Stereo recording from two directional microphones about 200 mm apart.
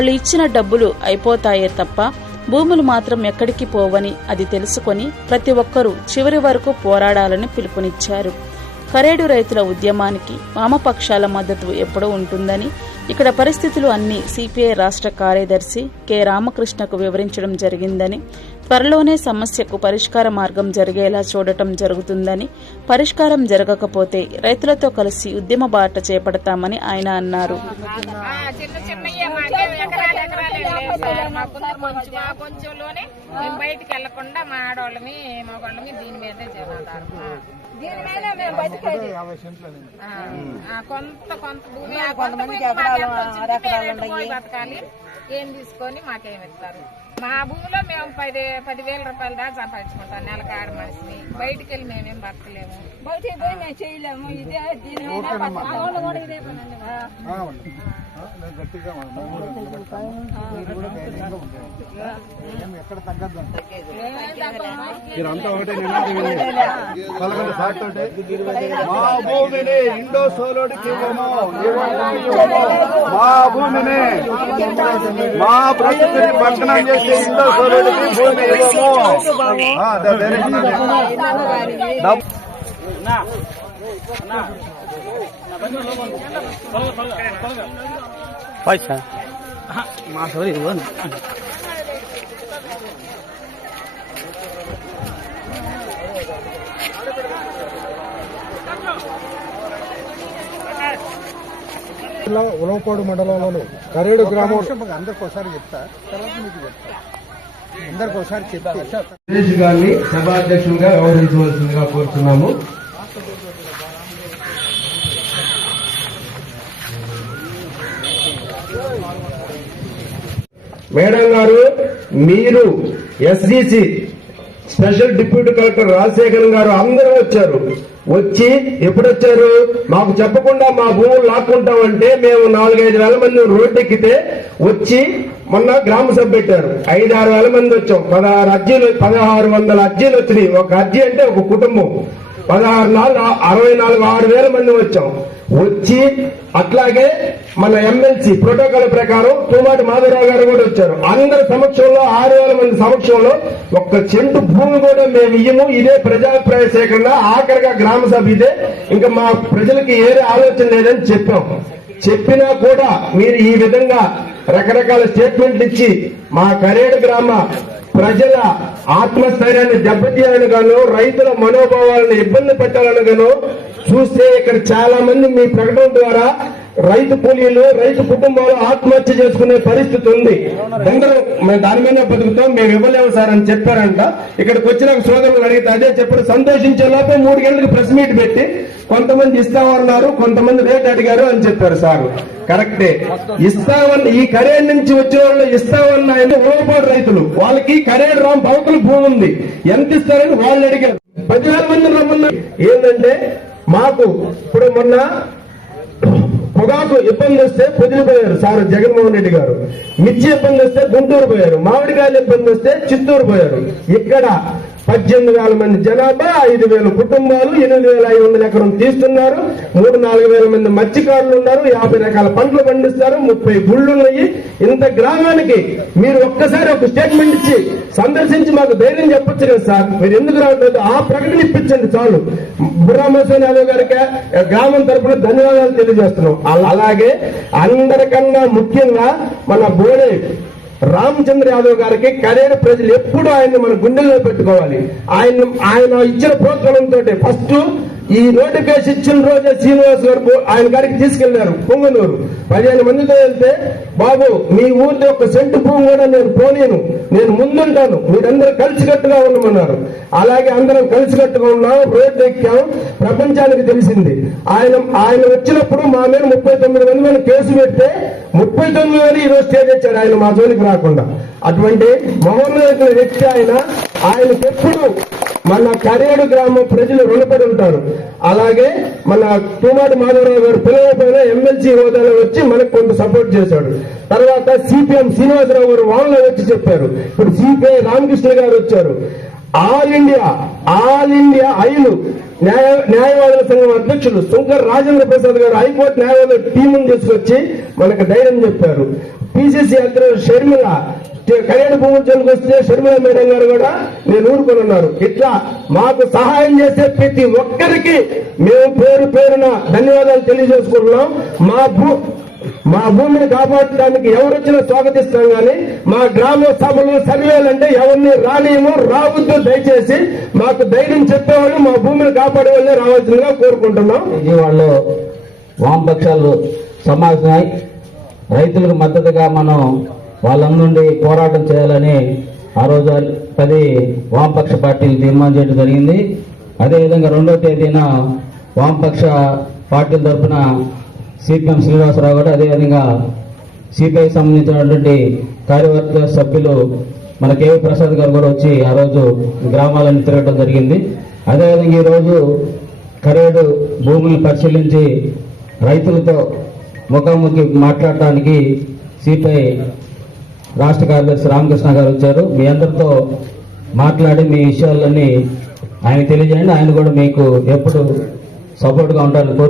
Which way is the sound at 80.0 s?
5° left (ahead or behind).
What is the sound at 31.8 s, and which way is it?
Speech, 20° left (ahead or behind).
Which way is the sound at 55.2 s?
25° left (ahead or behind).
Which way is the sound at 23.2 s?
5° left (ahead or behind).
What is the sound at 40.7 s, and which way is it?
A woman's voice, 15° left (ahead or behind).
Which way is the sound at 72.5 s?
15° left (ahead or behind).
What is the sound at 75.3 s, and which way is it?
Speech, 5° left (ahead or behind).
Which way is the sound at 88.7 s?
10° right (ahead or behind).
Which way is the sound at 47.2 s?
15° left (ahead or behind).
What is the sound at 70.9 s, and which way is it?
Speech, 5° left (ahead or behind).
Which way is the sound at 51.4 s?
10° left (ahead or behind).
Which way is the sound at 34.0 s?
10° left (ahead or behind).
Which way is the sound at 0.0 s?
Centre (ahead or behind).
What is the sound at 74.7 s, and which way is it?
A man's voice, 15° left (ahead or behind).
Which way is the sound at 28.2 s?
10° left (ahead or behind).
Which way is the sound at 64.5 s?
10° left (ahead or behind).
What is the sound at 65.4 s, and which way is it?
Speech, 30° left (ahead or behind).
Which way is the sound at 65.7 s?
10° left (ahead or behind).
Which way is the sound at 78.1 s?
30° left (ahead or behind).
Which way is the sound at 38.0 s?
40° left (ahead or behind).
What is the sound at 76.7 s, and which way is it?
A man's voice, 20° left (ahead or behind).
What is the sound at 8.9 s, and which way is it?
Speech, 5° left (ahead or behind).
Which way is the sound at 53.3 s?
40° left (ahead or behind).